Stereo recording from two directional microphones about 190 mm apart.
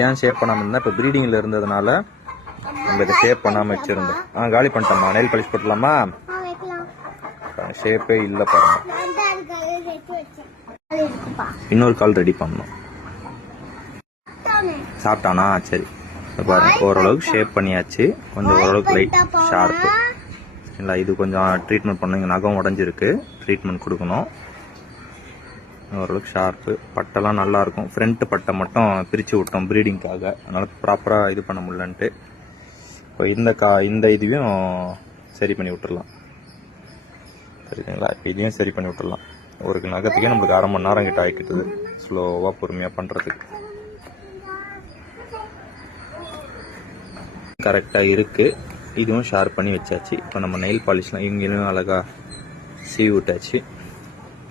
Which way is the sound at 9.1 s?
45° left (ahead or behind).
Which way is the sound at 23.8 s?
5° left (ahead or behind).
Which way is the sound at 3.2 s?
15° left (ahead or behind).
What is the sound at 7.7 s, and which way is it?
Speech, 15° left (ahead or behind).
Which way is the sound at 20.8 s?
10° left (ahead or behind).